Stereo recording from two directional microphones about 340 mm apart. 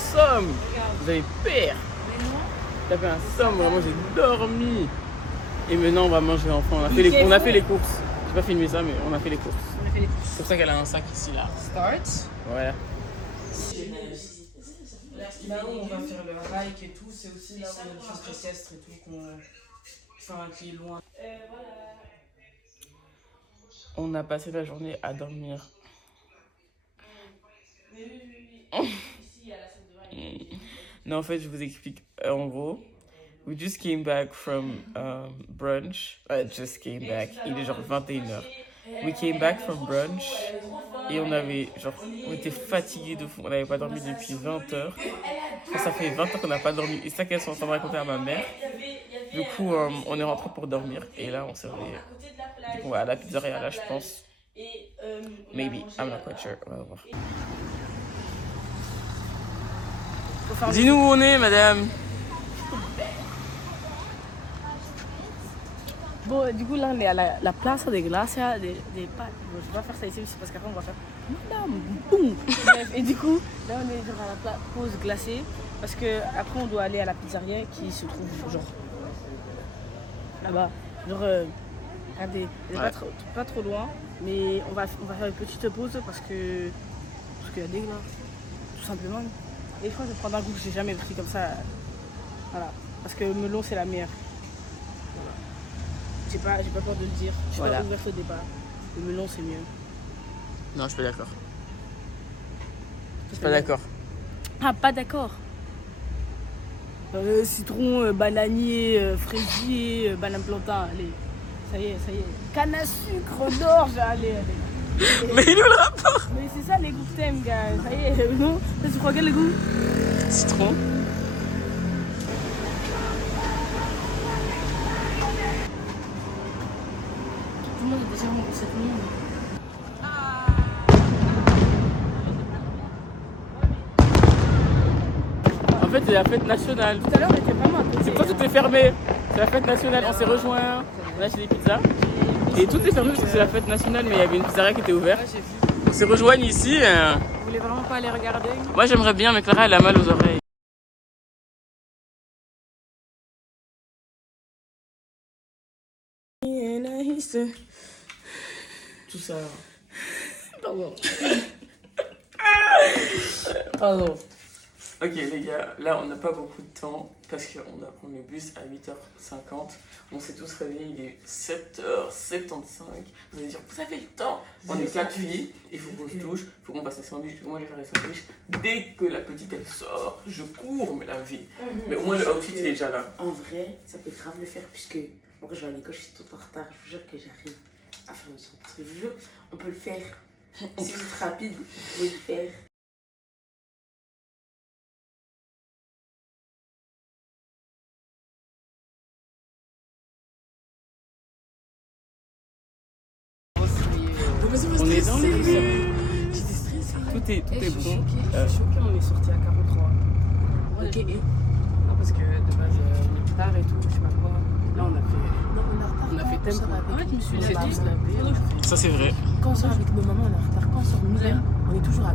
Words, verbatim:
somme. Vous avez peur. T'as fait un somme, vraiment j'ai dormi. Et maintenant on va manger enfin. On a fait les, on a fait les courses. J'ai pas filmé ça mais on a fait les courses. On a fait les courses. C'est pour ça qu'elle a un sac ici là. Start. Voilà. Là où on va faire le hike et tout, c'est aussi là où on a des choses équestres et tout, qu'on... enfin, qui est loin. Euh, voilà. On a passé la journée à dormir. Oui, oui, oui. Ici, il y a la salle de bain. Non, en fait, je vous explique. En gros, we just came back from um, brunch. Uh, just came back. Il est genre vingt et une heures. We came back from brunch. Et on avait, genre, on était fatigués de fou. On n'avait pas dormi depuis vingt heures. Ça fait vingt ans qu'on n'a pas dormi. Et ça qu'elles sont en train de raconter à ma mère. Du coup, euh, on est rentré pour dormir. Et là, on s'est réveillé. Du coup, à la pizzeria, là, je pense. Maybe. I'm not quite sure. On va voir. Dis-nous où on est, madame. Bon, du coup, là, on est à la, la place des glaces, des, des pâtes. Bon, je vais pas faire ça ici, c'est parce qu'après, on va faire madame, boum. Et du coup, là, on est genre à la pause glacée. Parce qu'après, on doit aller à la pizzeria qui se trouve, genre, là-bas. Genre, euh, regardez, ouais. pas, trop, pas trop loin. Mais on va, on va faire une petite pause parce que. Parce qu'il y a des glaces, tout simplement. Et je crois que je vais prendre un goût que j'ai jamais pris comme ça. Voilà. Parce que le melon, c'est la meilleure. Voilà. J'ai pas, j'ai pas peur de le dire. Je suis voilà. pas ouverte au départ. Le melon, c'est mieux. Non, je suis pas d'accord. Je suis pas d'accord. Ah, pas d'accord. Euh, citron, euh, bananier, euh, fraisier, euh, banane plantain, allez. Ça y est, ça y est. Canne à sucre d'orge, allez, allez. Mais il est où le rapport? Mais c'est ça les goûts que t'aimes, gars. Ça y est, non? Tu crois quel goût? Citron. Tout le monde est déjà mon pour cette nuit. En fait, c'est la fête nationale. Tout à l'heure, on était vraiment à côté. C'est pour ça que tout est fermé. C'est la fête nationale. On s'est rejoints. On a acheté des pizzas. Et tout est fermé parce que c'est la fête nationale, mais il y avait une pizzeria qui était ouverte. Ouais, on s'est rejoints ici. Euh... Vous voulez vraiment pas aller regarder? Moi, j'aimerais bien, mais Clara, elle a mal aux oreilles. Tout ça. Pardon. Pardon. Ok les gars, là on n'a pas beaucoup de temps parce qu'on doit prendre le bus à huit heures cinquante. On s'est tous réveillés, il est sept heures soixante-quinze. Vous allez dire, vous avez le temps? On est quatre filles, il faut qu'on se touche, il faut qu'on passe les sandwichs. Moi je vais faire les sandwichs. Dès que la petite elle sort, je cours, mais la vie. Mais au moins le outfit il est déjà là. En vrai, ça peut grave le faire puisque moi quand je vais à l'école, je suis tout en retard. Je vous jure que j'arrive à faire le son. Parce que je vous jure, on peut le faire. Si vous êtes rapide, vous pouvez le faire. On est dans le bus. J'étais stressée. Tout est, tout est bon. Je suis choquée, on est sorti à quarante-trois. Ok, et non, parce que de base, on est tard et tout, je sais pas quoi. Là, on a fait. Non, on a retard. On a fait tempo. En fait, je me suis lavé. Ça, c'est vrai. Quand on sort avec nos mamans, on est en retard. Quand on sort nous-mêmes, on est toujours à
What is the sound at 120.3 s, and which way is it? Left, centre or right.
Speech, centre.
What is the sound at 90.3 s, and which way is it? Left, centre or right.
Speech, centre.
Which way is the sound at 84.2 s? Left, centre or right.
Centre.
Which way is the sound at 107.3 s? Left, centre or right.
Centre.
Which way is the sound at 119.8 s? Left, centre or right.
Left.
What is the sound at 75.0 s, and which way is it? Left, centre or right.
Speech, centre.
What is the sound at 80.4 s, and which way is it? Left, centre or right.
Speech, left.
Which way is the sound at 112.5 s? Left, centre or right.
Centre.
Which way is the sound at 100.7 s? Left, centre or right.
Centre.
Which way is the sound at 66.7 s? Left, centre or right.
Centre.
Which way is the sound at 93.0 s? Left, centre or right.
Centre.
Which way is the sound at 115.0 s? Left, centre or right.
Centre.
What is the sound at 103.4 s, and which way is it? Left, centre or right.
Speech, centre.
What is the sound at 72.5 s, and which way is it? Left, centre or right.
Speech, centre.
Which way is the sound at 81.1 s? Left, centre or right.
Centre.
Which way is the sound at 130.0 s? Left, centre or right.
Centre.